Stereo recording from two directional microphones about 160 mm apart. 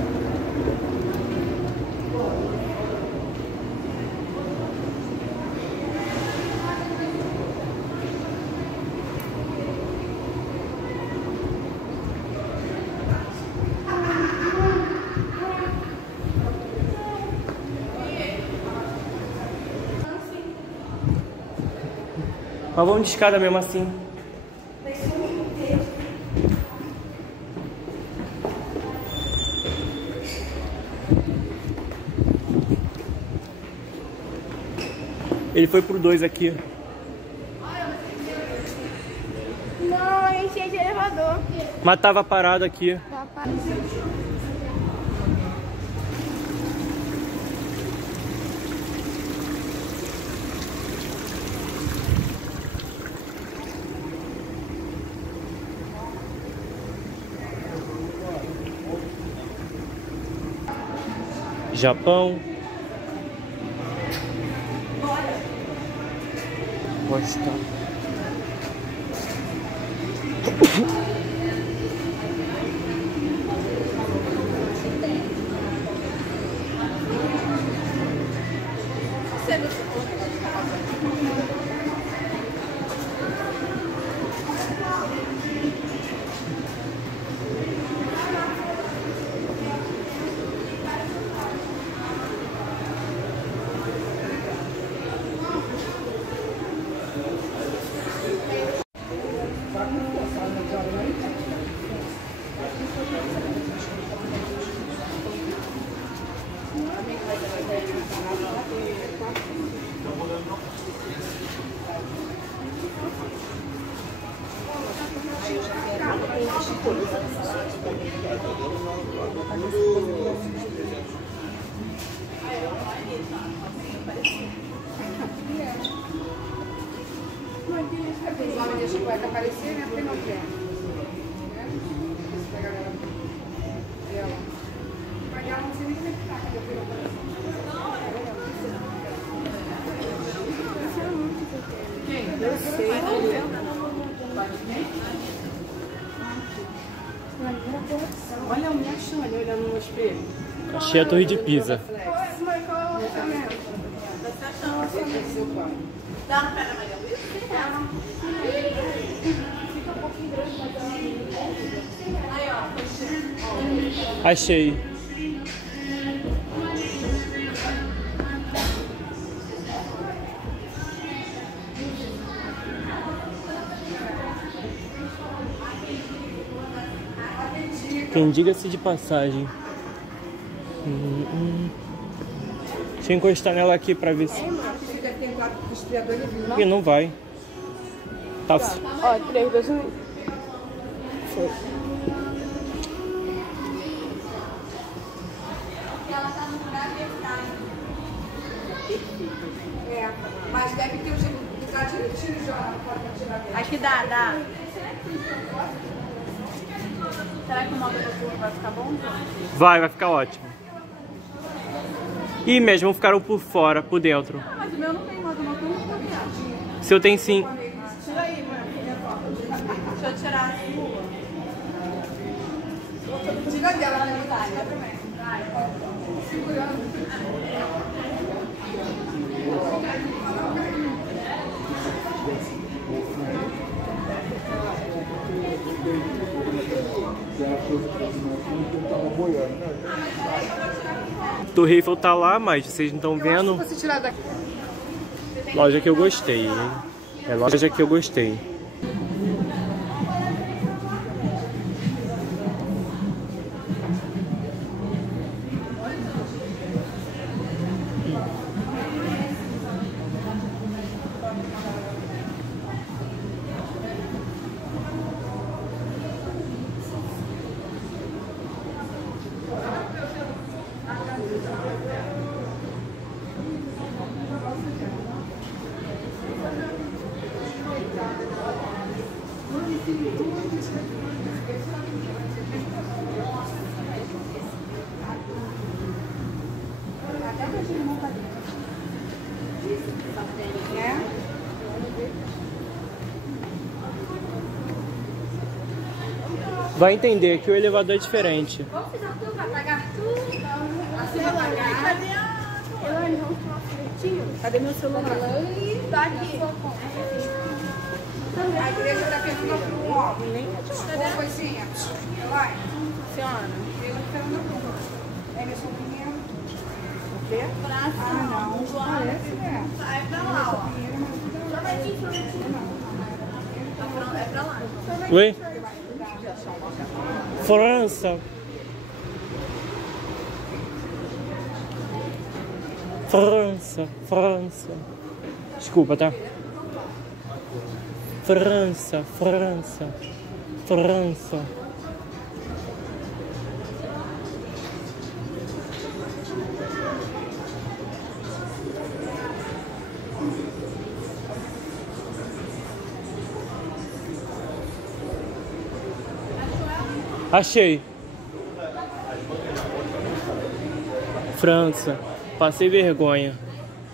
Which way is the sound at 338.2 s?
50° right (ahead or behind).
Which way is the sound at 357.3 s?
35° right (ahead or behind).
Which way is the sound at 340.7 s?
45° right (ahead or behind).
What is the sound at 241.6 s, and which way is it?
Speech, centre (ahead or behind).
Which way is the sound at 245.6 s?
30° right (ahead or behind).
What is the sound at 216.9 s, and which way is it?
Speech, 5° right (ahead or behind).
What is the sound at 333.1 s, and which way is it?
A woman's voice, 45° right (ahead or behind).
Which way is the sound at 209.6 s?
5° right (ahead or behind).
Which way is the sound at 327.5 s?
55° right (ahead or behind).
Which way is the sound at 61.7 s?
25° right (ahead or behind).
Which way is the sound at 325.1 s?
40° right (ahead or behind).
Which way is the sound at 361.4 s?
30° right (ahead or behind).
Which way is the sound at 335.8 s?
40° right (ahead or behind).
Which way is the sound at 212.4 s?
5° right (ahead or behind).